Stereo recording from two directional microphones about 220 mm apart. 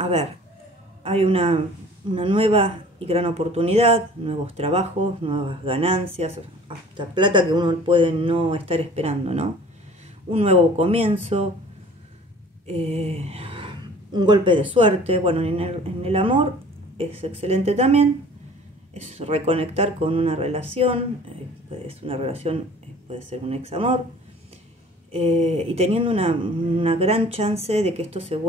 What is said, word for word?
a ver, hay una, una nueva y gran oportunidad, nuevos trabajos, nuevas ganancias, hasta plata que uno puede no estar esperando, ¿no? Un nuevo comienzo, eh, un golpe de suerte. Bueno, en el, en el amor es excelente también, es reconectar con una relación, eh, es una relación, eh, puede ser un ex amor, eh, y teniendo una, una gran chance de que esto se vuelva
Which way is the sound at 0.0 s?
30° right (ahead or behind).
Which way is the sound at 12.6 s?
25° right (ahead or behind).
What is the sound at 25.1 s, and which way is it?
Speech, 30° right (ahead or behind).